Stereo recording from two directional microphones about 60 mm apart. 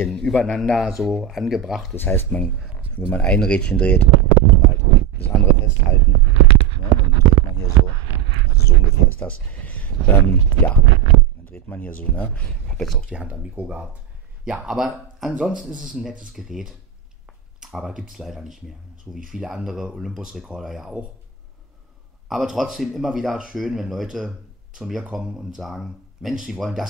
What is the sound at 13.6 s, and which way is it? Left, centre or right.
Speech, right.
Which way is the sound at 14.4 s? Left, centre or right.
Centre.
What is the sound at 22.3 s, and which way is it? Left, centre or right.
Speech, centre.